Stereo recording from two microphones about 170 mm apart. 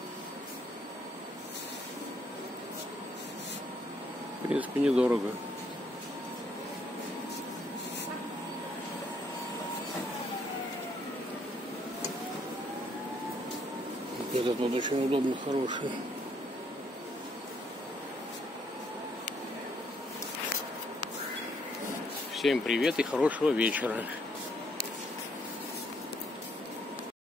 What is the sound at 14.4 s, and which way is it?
Speech, 30° right (ahead or behind).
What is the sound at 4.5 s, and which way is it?
Speech, 5° right (ahead or behind).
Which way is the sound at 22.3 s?
Centre (ahead or behind).